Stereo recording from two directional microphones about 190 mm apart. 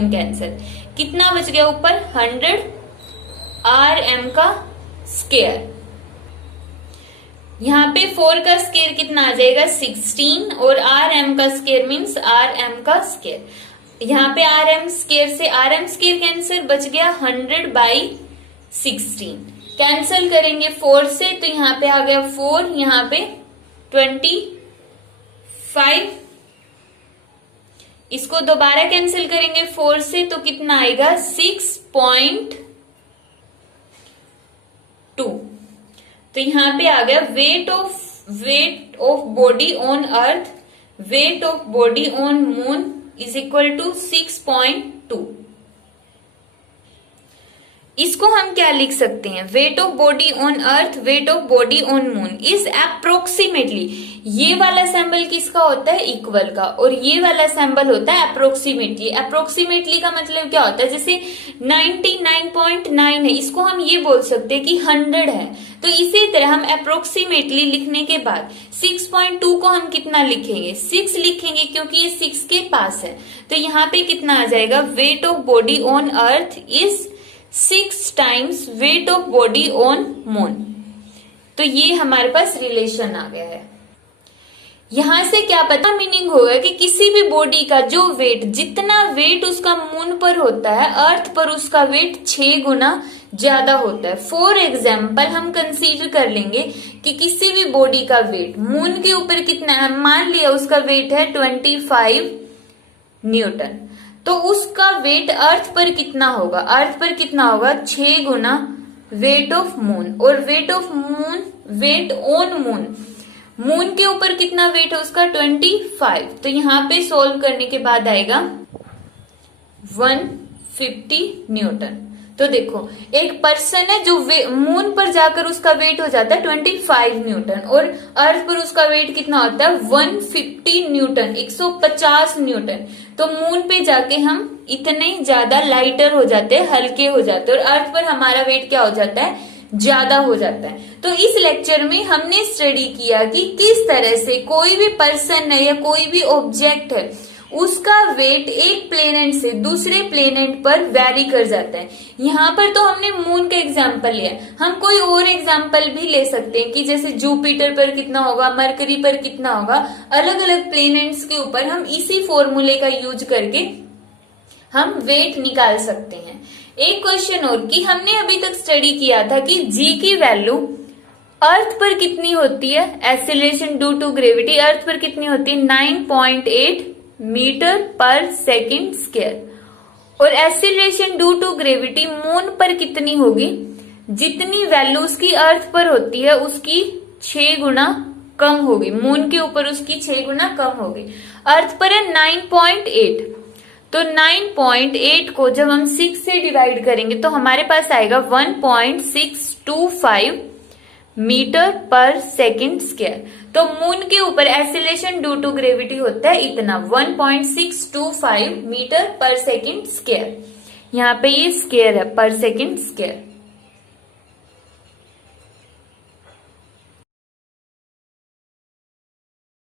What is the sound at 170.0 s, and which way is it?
A woman's voice, 5° left (ahead or behind).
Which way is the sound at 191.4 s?
Centre (ahead or behind).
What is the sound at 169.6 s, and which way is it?
A woman's voice, 10° right (ahead or behind).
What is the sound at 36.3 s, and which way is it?
A woman's voice, 35° right (ahead or behind).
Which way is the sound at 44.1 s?
35° right (ahead or behind).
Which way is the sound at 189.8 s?
10° right (ahead or behind).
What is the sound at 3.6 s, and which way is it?
A woman's voice, 30° right (ahead or behind).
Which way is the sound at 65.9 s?
25° right (ahead or behind).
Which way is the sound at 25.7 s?
35° right (ahead or behind).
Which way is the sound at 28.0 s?
35° right (ahead or behind).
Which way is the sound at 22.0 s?
25° right (ahead or behind).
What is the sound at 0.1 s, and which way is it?
A woman's voice, 35° right (ahead or behind).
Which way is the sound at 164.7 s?
20° right (ahead or behind).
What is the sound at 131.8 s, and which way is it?
A woman's voice, 20° right (ahead or behind).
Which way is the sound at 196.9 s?
Centre (ahead or behind).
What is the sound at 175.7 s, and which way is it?
A woman's voice, 10° left (ahead or behind).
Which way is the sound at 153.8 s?
25° right (ahead or behind).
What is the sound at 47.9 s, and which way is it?
A woman's voice, 45° right (ahead or behind).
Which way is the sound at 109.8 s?
15° right (ahead or behind).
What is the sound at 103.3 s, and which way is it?
A woman's voice, 15° right (ahead or behind).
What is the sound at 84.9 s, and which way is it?
A woman's voice, 25° right (ahead or behind).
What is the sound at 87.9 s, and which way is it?
A woman's voice, 30° right (ahead or behind).